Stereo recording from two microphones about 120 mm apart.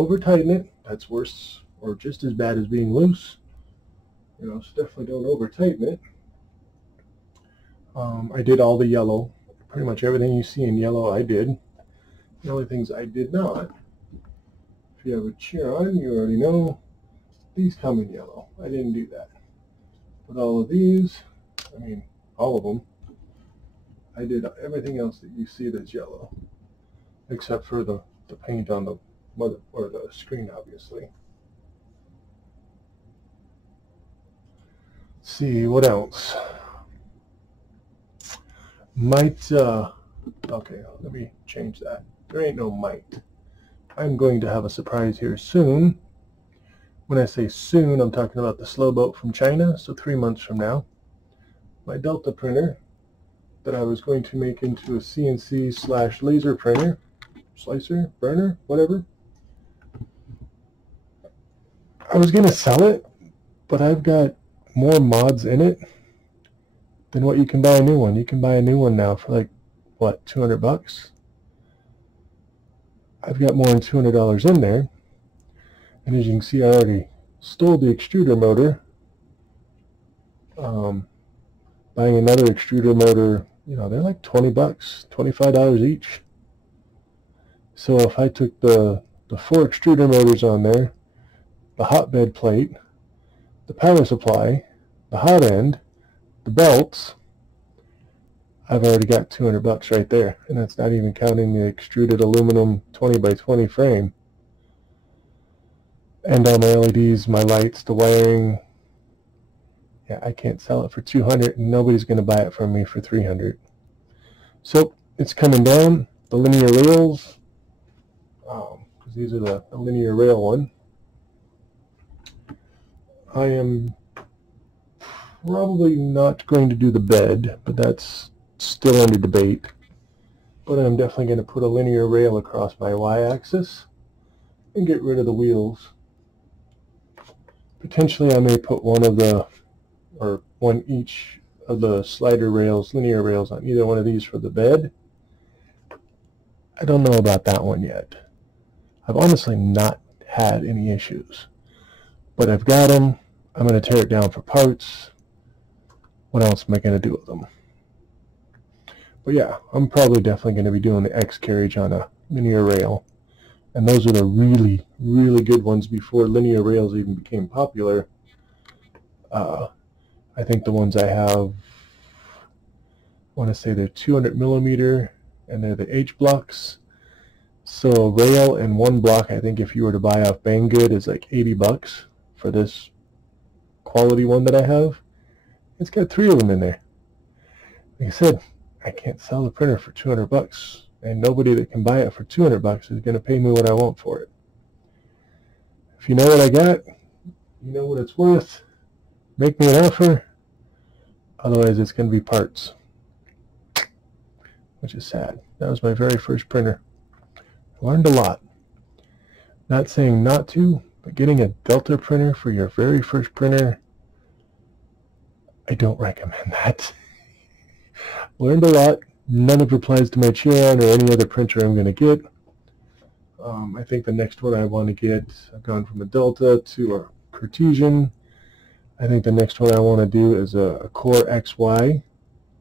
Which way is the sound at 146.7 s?
45° right (ahead or behind).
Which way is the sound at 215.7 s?
45° right (ahead or behind).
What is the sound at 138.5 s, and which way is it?
Speech, 45° right (ahead or behind).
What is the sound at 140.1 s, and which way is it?
A man's voice, 45° right (ahead or behind).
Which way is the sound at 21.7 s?
45° right (ahead or behind).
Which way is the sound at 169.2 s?
45° right (ahead or behind).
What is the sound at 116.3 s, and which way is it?
Speech, 45° right (ahead or behind).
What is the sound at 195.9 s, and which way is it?
Single-lens reflex camera, 45° right (ahead or behind).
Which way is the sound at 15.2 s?
45° right (ahead or behind).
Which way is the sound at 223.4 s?
45° right (ahead or behind).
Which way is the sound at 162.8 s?
45° right (ahead or behind).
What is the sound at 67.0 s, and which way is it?
Speech, 45° right (ahead or behind).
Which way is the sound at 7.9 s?
45° right (ahead or behind).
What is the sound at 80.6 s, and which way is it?
Speech, 45° right (ahead or behind).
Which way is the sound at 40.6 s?
45° right (ahead or behind).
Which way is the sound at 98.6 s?
45° right (ahead or behind).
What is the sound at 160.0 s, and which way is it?
A man's voice, 45° right (ahead or behind).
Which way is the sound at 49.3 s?
40° right (ahead or behind).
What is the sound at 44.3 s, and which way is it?
Speech, 35° right (ahead or behind).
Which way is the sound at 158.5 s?
45° right (ahead or behind).